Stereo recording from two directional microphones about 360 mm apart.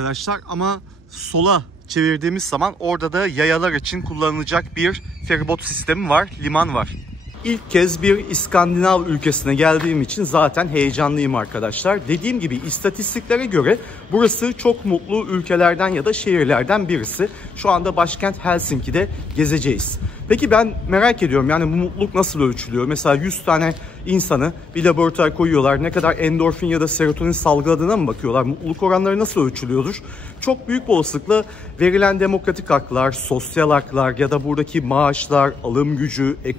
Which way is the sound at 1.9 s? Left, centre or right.
Centre.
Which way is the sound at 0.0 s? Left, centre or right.
Centre.